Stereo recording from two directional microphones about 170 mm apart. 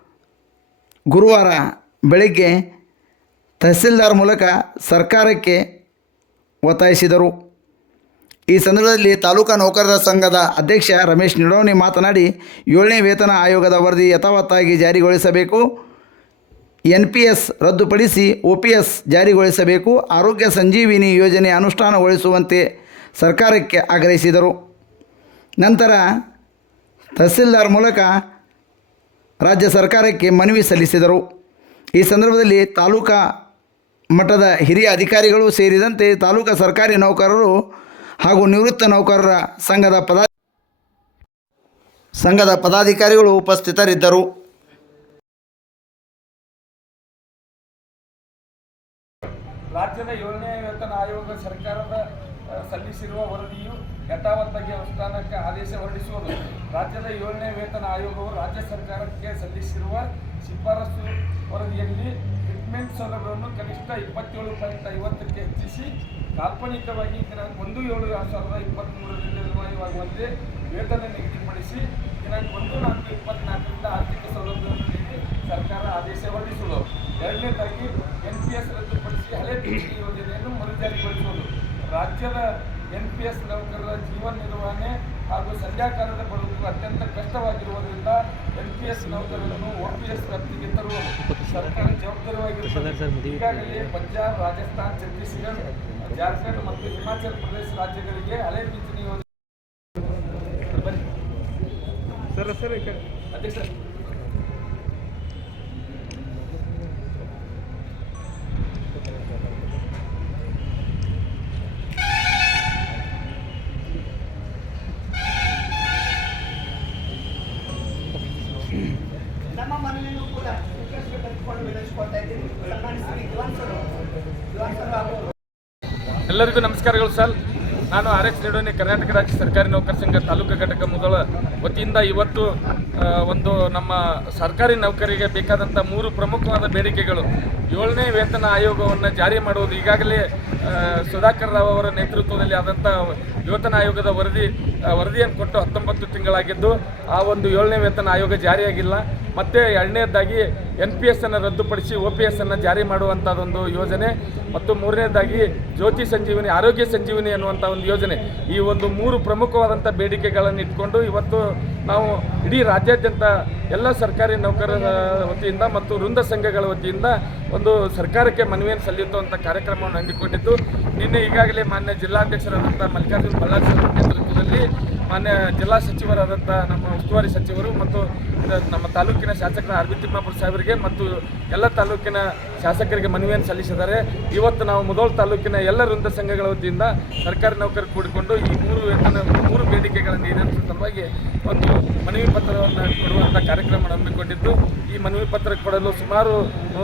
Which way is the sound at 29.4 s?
75° left (ahead or behind).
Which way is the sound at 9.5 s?
Centre (ahead or behind).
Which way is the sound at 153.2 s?
5° left (ahead or behind).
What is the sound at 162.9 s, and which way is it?
Speech, centre (ahead or behind).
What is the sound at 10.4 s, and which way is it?
Speech, 75° left (ahead or behind).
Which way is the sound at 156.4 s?
Centre (ahead or behind).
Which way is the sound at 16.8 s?
70° left (ahead or behind).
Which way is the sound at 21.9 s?
65° left (ahead or behind).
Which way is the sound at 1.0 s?
70° left (ahead or behind).